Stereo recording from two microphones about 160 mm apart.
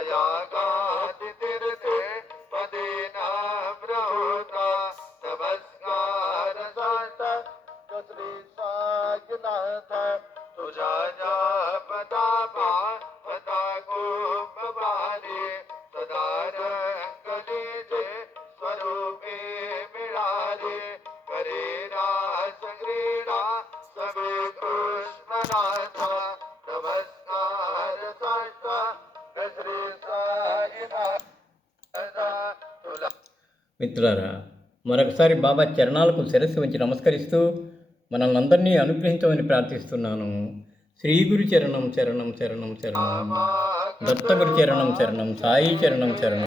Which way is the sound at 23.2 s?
10° left (ahead or behind).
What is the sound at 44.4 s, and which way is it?
A man's voice, 5° right (ahead or behind).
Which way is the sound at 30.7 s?
25° right (ahead or behind).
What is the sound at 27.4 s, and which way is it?
Synthetic singing, 30° right (ahead or behind).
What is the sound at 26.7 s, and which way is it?
Music, 30° right (ahead or behind).